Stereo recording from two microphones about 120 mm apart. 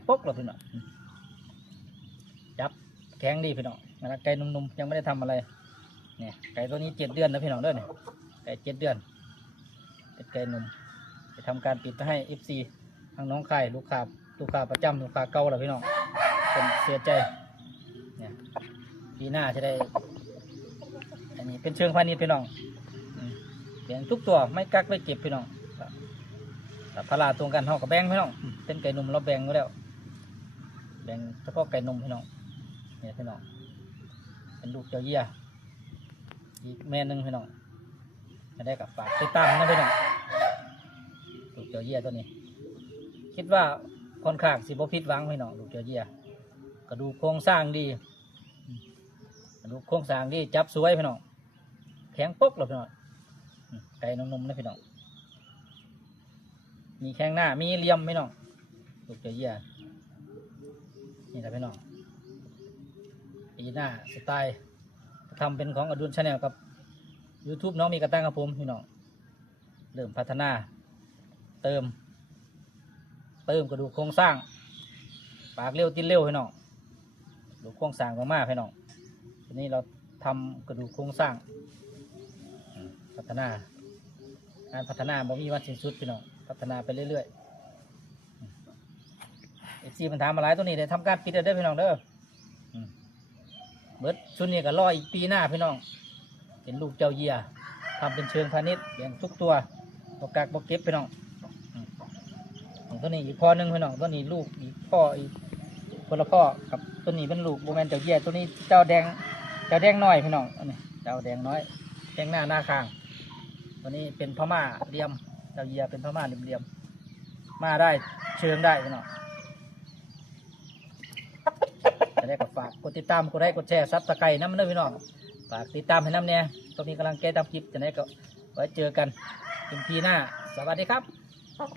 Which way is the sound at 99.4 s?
20° right (ahead or behind).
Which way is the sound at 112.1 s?
20° right (ahead or behind).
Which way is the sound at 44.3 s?
25° right (ahead or behind).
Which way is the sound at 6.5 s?
20° right (ahead or behind).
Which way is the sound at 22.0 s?
20° right (ahead or behind).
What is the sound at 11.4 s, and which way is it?
Speech, 25° right (ahead or behind).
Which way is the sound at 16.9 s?
20° right (ahead or behind).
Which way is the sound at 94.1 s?
30° right (ahead or behind).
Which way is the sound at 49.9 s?
30° right (ahead or behind).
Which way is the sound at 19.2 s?
25° right (ahead or behind).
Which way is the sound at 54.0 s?
25° right (ahead or behind).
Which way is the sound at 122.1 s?
20° right (ahead or behind).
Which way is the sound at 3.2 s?
25° right (ahead or behind).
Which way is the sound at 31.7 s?
25° right (ahead or behind).